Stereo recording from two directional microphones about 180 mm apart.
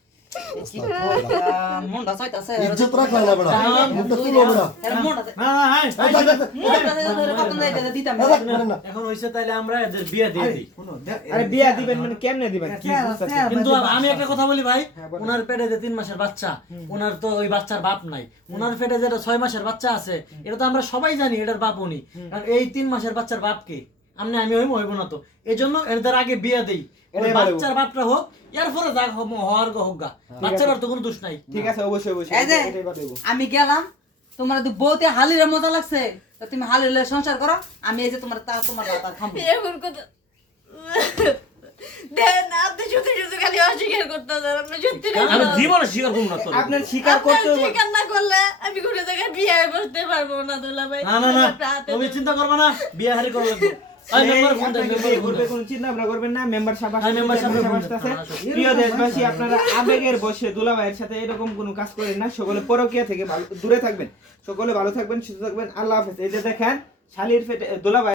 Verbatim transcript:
मुंडा साइता से इज्जत रख ना बड़ा मुंडा तू लो बड़ा मुंडा हां हां मुंडा से কত নাই দে দিতাম এখন হইছে তাইলে আমরা এদের বিয়া দিয়ে দিই আরে বিয়া দিবেন মানে কেমনে দিবেন কিন্তু আমি একটা কথা বলি ভাই ওনার পেটে যে তিন মাসের বাচ্চা ওনার তো ওই বাচ্চার বাপ নাই ওনার পেটে যেটা ছয় মাসের বাচ্চা আছে এটা তো আমরা সবাই জানি এটার বাপ উনি কারণ এই তিন মাসের বাচ্চার বাপ কে আমনে আমি হইব হইব না তো এজন্য এদের আগে বিয়া দেই ওই বাচ্চার বাপটা হোক এরপরে যা হওয়ার গো হোক গা বাচ্চার তো কোনো দোষ নাই ঠিক আছে অবশ্যই অবশ্যই এটাই বাতাবো আমি গেলাম তোমার তো বউতে হালির মজা লাগছে তো তুমি হালির লয়ে সংসার করো আমি এই যে তোমার তা তোমার বাতা খামু এরকম কথা দেন আপনি শুধু শুধু খালি অস্বীকার করতে যান আপনি সত্যি না আমি জীবনে স্বীকার করব না তো আপনি স্বীকার করতে স্বীকার না করলে আমি ঘুরে জায়গায় বিয়ে বসতে পারবো না দুলা ভাই না না না তুমি চিন্তা করবে না বিয়ে হারি করব I member phone then member করবে কোন চিন্তা ভাবনা করবেন না মেম্বার সাহেব আই মেম্বার সাহেব আসছে প্রিয় দেশবাসী আপনারা আবেগের বশে দুলা ভাইয়ের সাথে এরকম কোনো কাজ করেন না সকলে পরকিয়া থেকে দূরে থাকবেন সকলে ভালো থাকবেন সুস্থ থাকবেন আল্লাহ হাফেজ এই যে দেখেন শালির পেটে দুলা ভাই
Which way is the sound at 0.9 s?
10° right (ahead or behind).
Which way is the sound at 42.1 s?
5° left (ahead or behind).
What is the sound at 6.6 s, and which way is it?
A woman's voice, 10° left (ahead or behind).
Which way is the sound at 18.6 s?
20° left (ahead or behind).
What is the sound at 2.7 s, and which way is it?
Speech, 25° left (ahead or behind).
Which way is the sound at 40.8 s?
5° left (ahead or behind).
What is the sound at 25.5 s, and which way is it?
A woman's voice, 15° left (ahead or behind).